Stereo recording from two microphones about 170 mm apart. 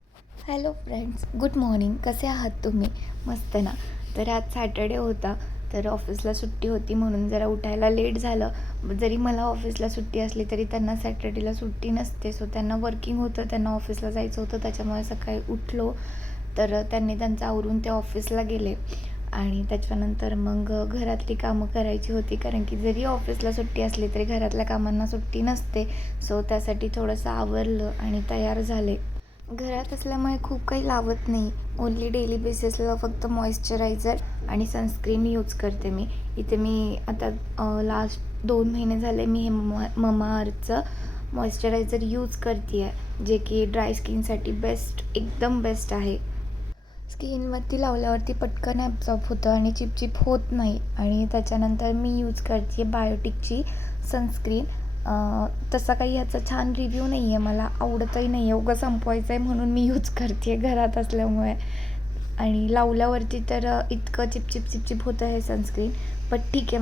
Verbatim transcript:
Hello friends, good morning. कसे आहात तुम्ही? मस्त ना. तर आज सॅटर्डे होता, तर ऑफिसला सुट्टी होती म्हणून जरा उठायला लेट झालं. जरी मला ऑफिसला सुट्टी असली तरी त्यांना सॅटर्डेला सुट्टी नसते, सो त्यांना वर्किंग होतं, त्यांना ऑफिसला जायचं होतं. त्याच्यामुळे सकाळी उठलो तर त्यांनी त्यांचं आवरून ते ऑफिसला गेले आणि त्याच्यानंतर मग घरातली कामं करायची होती, कारण की जरी ऑफिसला सुट्टी असली तरी घरातल्या कामांना सुट्टी नसते. सो त्यासाठी थोडंसं आवरलं आणि तयार झाले. घरात असल्यामुळे खूप काही लावत नाही, ओन्ली डेली बेसिसला फक्त मॉइश्चरायझर आणि सनस्क्रीन यूज करते मी. इथे मी आता लास्ट दोन महिने झाले मी हे ममा ममाअर्थचं मॉइश्चरायझर यूज करते आहे, जे की ड्राय स्किनसाठी बेस्ट, एकदम बेस्ट आहे. स्किनवरती लावल्यावरती पटकन ॲब्झॉर्ब होतं आणि चिपचिप होत नाही. आणि त्याच्यानंतर मी यूज करते बायोटिकची सनस्क्रीन. तसा काही ह्याचा छान रिव्ह्यू नाही आहे, मला आवडतही नाही आहे, उगाच संपवायचं आहे म्हणून मी यूज करते घरात असल्यामुळे. आणि लावल्यावरती तर इतकं चिपचिप चिपचिप होतं हे सनस्क्रीन, पण ठीक आहे.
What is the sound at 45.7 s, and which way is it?
A woman's voice, 10° left (ahead or behind).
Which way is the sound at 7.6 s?
10° left (ahead or behind).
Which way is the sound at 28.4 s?
10° left (ahead or behind).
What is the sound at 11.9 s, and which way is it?
A woman's voice, 5° left (ahead or behind).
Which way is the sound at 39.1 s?
10° right (ahead or behind).